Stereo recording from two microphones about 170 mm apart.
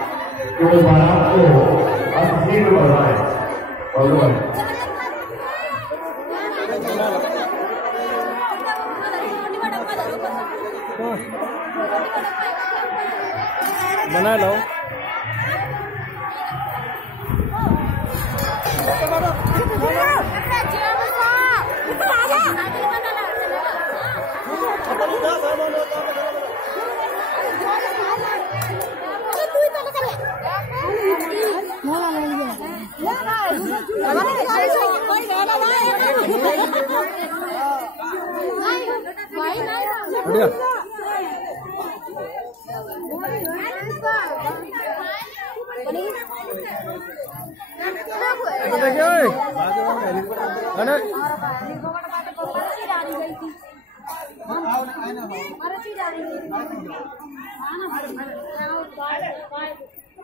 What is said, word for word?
तो बारात को अस्सी में बढ़ाए और बना लो बढ़िया देखिए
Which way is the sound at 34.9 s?
35° left (ahead or behind).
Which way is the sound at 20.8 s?
10° right (ahead or behind).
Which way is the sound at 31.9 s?
40° right (ahead or behind).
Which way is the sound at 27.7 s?
Centre (ahead or behind).